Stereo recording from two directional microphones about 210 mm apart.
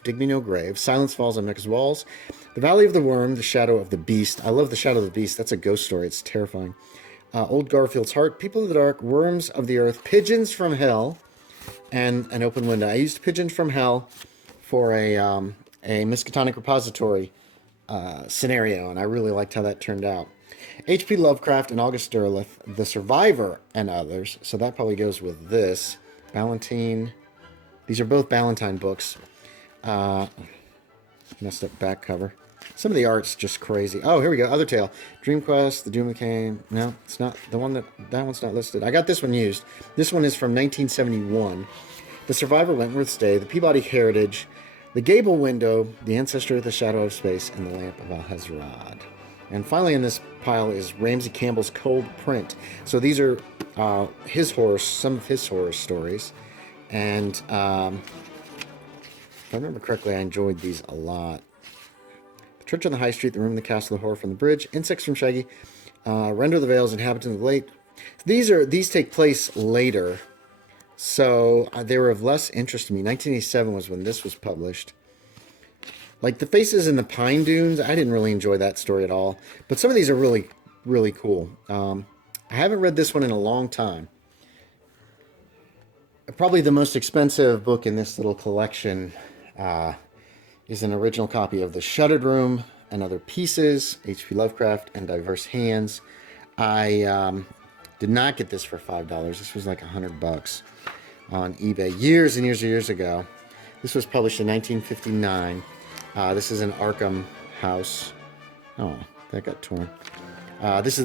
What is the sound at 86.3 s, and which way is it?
Speech, 40° right (ahead or behind).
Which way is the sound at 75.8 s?
20° right (ahead or behind).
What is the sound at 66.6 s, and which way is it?
Speech, 40° right (ahead or behind).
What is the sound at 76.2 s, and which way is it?
Speech, 40° right (ahead or behind).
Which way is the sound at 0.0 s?
40° right (ahead or behind).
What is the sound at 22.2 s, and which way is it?
Speech, 35° right (ahead or behind).